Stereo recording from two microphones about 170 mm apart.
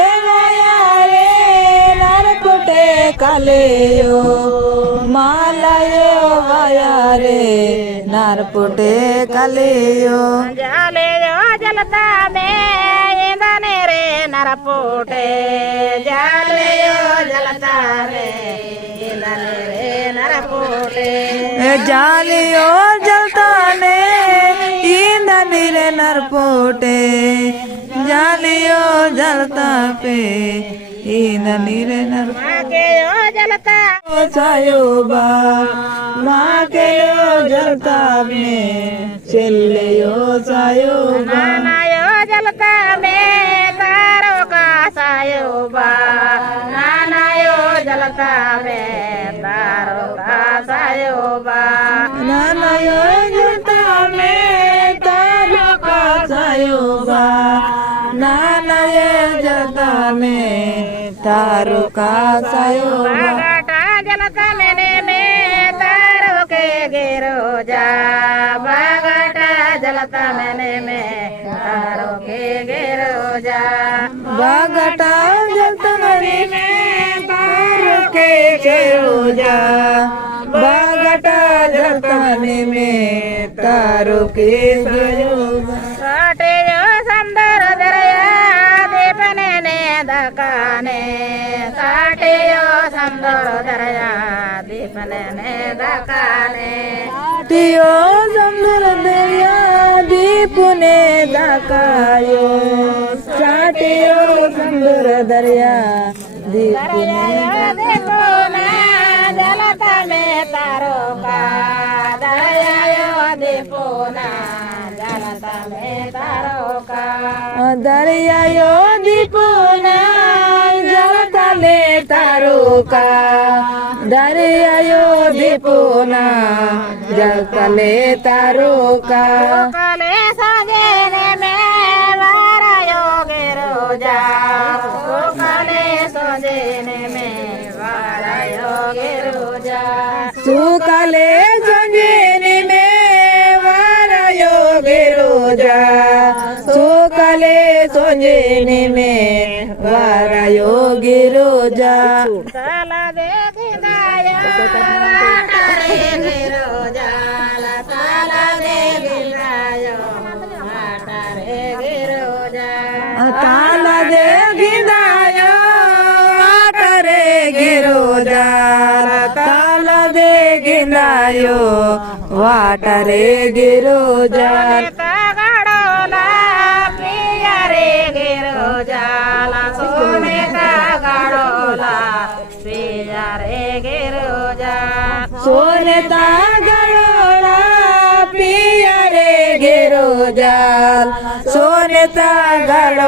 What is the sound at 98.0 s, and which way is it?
Music, 30° right (ahead or behind).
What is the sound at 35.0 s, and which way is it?
Chant, 40° right (ahead or behind).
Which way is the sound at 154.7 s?
55° right (ahead or behind).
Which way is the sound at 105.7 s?
60° right (ahead or behind).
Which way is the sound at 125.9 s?
45° right (ahead or behind).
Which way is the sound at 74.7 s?
35° right (ahead or behind).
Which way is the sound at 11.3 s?
10° left (ahead or behind).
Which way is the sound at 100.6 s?
35° right (ahead or behind).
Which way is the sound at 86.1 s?
60° right (ahead or behind).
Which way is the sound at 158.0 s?
85° right.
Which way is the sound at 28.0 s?
10° right (ahead or behind).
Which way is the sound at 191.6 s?
20° right (ahead or behind).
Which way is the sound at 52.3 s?
40° right (ahead or behind).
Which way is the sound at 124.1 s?
35° right (ahead or behind).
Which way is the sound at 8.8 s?
20° right (ahead or behind).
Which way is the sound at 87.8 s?
60° right (ahead or behind).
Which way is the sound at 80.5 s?
45° right (ahead or behind).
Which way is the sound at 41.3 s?
70° right (ahead or behind).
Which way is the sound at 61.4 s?
40° right (ahead or behind).